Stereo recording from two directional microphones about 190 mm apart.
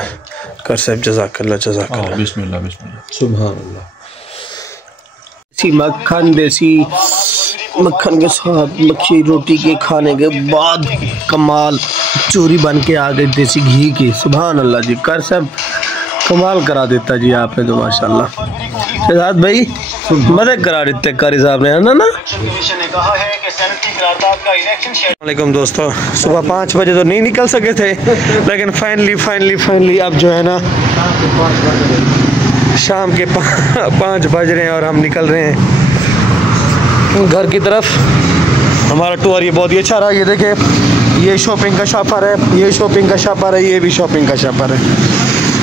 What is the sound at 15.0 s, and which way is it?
A man's voice, 5° left (ahead or behind).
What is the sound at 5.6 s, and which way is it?
Speech, 10° right (ahead or behind).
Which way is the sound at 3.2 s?
50° left (ahead or behind).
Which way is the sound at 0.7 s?
10° left (ahead or behind).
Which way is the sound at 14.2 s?
10° right (ahead or behind).